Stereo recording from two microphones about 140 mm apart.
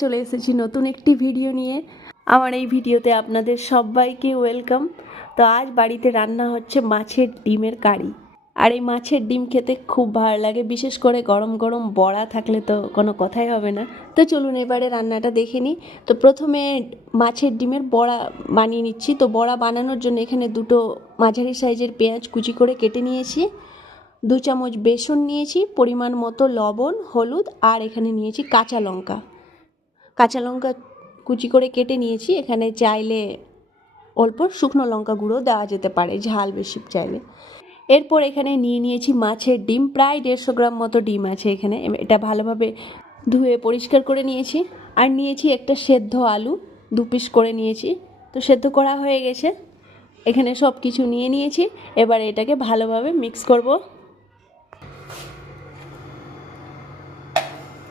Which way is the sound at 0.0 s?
25° left (ahead or behind).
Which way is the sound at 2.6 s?
50° left (ahead or behind).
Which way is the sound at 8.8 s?
45° left (ahead or behind).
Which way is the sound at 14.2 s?
30° left (ahead or behind).